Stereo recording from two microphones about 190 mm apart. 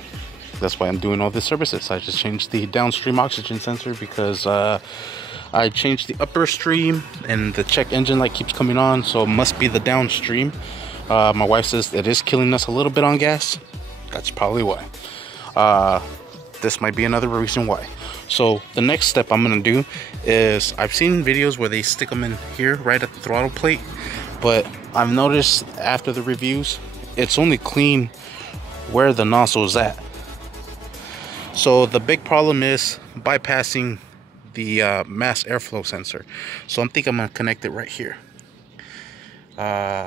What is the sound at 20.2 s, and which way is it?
Speech, 15° left (ahead or behind).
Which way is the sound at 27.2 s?
15° left (ahead or behind).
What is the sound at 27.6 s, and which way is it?
Speech, centre (ahead or behind).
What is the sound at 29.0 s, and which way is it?
Speech, 5° left (ahead or behind).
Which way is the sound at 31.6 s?
15° left (ahead or behind).